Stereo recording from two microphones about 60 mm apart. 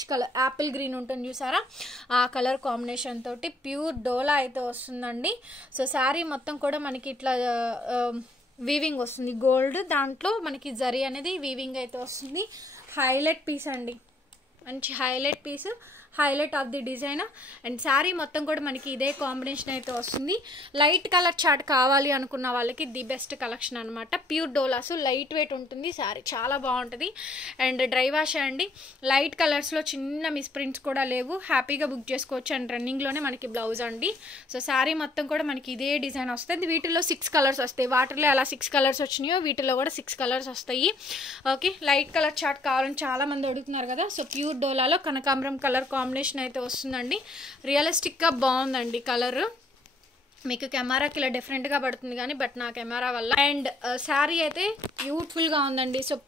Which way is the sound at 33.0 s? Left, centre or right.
Right.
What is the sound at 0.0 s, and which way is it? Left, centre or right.
Speech, right.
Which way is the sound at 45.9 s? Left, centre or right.
Right.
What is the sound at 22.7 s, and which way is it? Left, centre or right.
A woman's voice, right.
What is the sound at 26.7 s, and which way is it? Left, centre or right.
Speech, centre.